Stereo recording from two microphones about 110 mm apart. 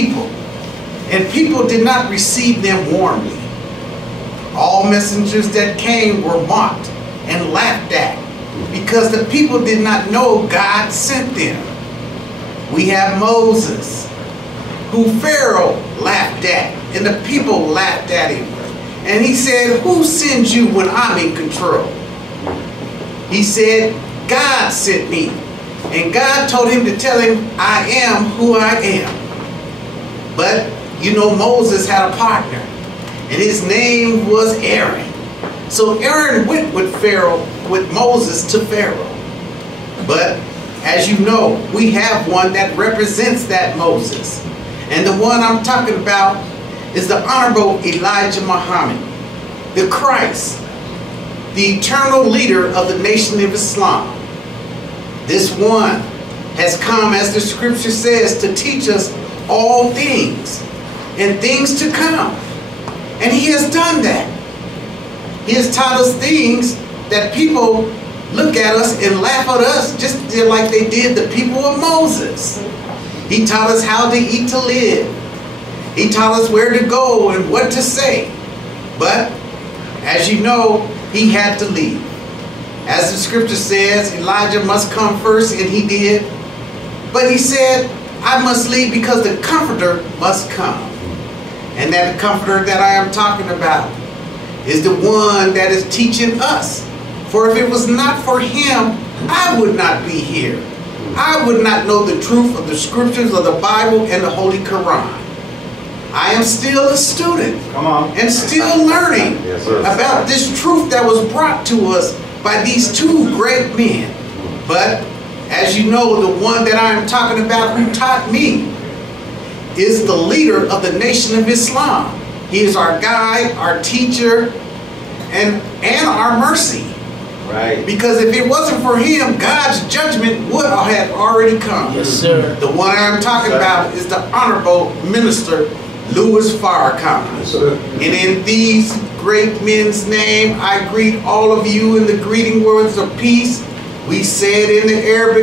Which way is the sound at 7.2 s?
Centre (ahead or behind).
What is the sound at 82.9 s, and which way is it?
Speech, centre (ahead or behind).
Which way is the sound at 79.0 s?
Centre (ahead or behind).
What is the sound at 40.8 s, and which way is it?
A man's voice, centre (ahead or behind).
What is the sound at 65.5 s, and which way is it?
Speech, centre (ahead or behind).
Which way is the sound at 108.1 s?
Centre (ahead or behind).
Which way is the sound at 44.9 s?
Centre (ahead or behind).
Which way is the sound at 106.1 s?
Centre (ahead or behind).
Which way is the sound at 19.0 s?
Centre (ahead or behind).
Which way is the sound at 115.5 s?
Centre (ahead or behind).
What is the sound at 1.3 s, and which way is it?
A woman's voice, centre (ahead or behind).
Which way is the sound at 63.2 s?
Centre (ahead or behind).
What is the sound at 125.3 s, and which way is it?
Speech, centre (ahead or behind).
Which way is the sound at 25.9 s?
Centre (ahead or behind).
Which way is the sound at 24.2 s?
Centre (ahead or behind).